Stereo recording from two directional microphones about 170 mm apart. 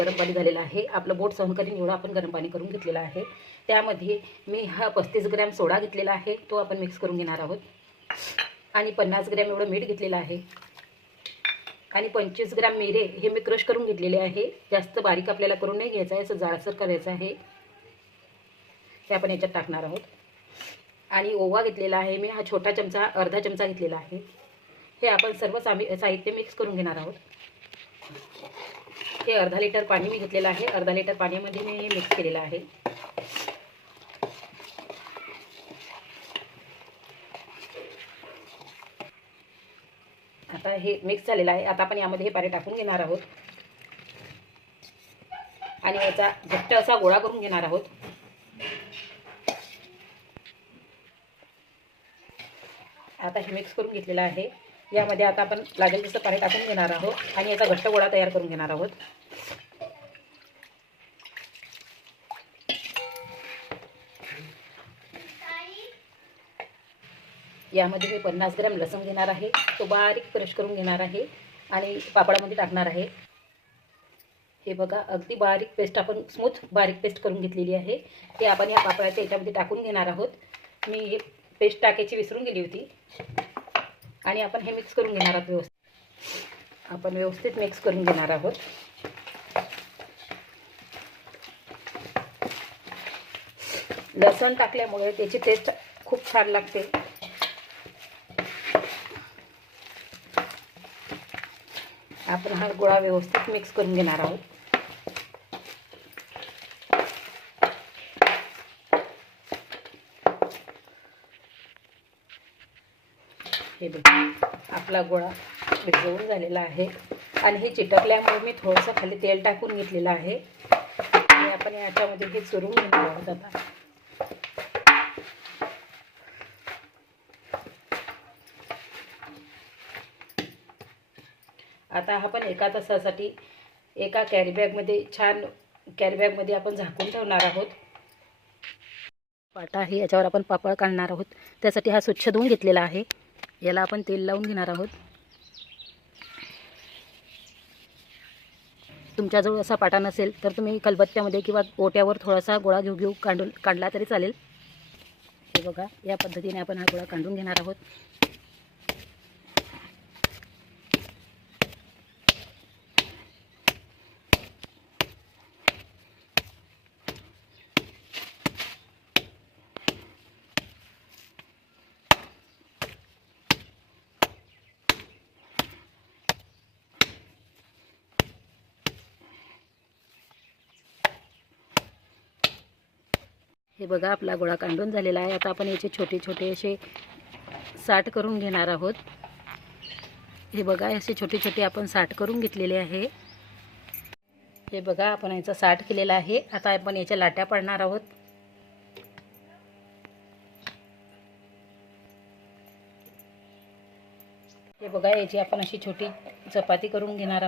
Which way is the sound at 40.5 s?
35° right (ahead or behind).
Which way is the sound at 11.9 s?
25° right (ahead or behind).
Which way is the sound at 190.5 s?
20° left (ahead or behind).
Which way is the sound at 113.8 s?
30° right (ahead or behind).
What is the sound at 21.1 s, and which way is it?
Speech, 25° right (ahead or behind).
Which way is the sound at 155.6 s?
20° left (ahead or behind).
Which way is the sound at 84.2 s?
35° right (ahead or behind).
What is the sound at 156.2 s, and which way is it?
Speech, 5° left (ahead or behind).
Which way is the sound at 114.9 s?
30° right (ahead or behind).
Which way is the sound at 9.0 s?
25° right (ahead or behind).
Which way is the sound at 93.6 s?
25° right (ahead or behind).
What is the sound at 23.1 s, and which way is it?
Speech, 30° right (ahead or behind).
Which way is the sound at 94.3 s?
25° right (ahead or behind).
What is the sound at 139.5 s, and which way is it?
Speech, 20° left (ahead or behind).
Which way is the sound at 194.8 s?
20° left (ahead or behind).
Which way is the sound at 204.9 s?
25° left (ahead or behind).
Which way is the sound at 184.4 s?
20° left (ahead or behind).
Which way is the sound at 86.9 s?
25° right (ahead or behind).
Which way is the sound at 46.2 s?
35° right (ahead or behind).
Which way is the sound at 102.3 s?
30° right (ahead or behind).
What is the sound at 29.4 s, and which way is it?
Speech, 30° right (ahead or behind).